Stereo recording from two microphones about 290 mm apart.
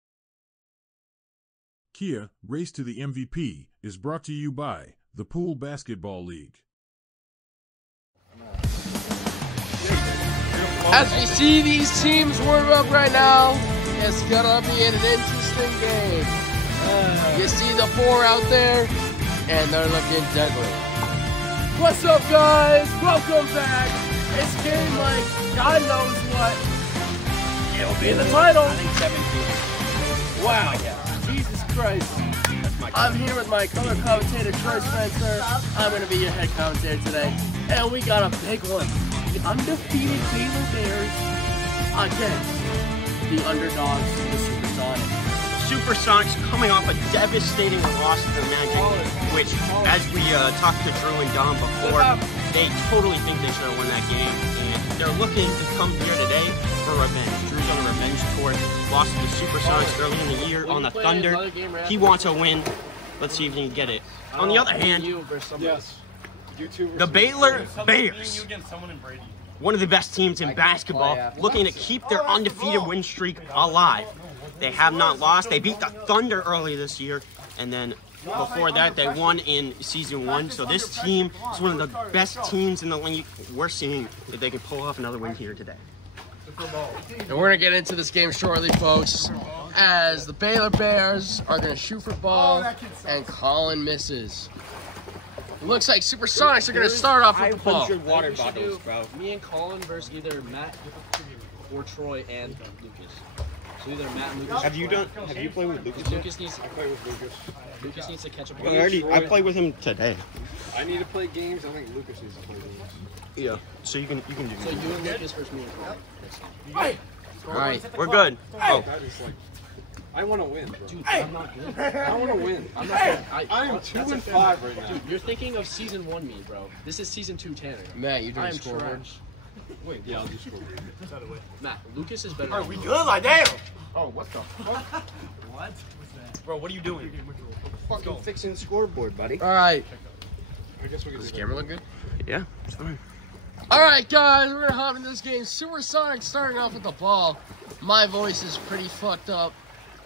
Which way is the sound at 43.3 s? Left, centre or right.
Centre.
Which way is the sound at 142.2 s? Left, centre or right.
Centre.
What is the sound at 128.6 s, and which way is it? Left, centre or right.
Speech, right.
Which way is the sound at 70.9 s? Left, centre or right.
Left.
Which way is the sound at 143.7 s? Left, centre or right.
Centre.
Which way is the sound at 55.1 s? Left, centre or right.
Centre.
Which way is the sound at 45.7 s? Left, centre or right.
Centre.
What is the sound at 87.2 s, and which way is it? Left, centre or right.
Speech, centre.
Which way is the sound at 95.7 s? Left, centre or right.
Centre.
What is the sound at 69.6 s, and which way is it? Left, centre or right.
Speech, centre.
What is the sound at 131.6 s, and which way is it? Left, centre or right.
Speech, centre.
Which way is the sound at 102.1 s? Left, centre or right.
Right.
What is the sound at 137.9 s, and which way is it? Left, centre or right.
Speech, right.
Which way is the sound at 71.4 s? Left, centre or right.
Centre.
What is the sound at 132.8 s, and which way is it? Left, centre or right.
Speech, centre.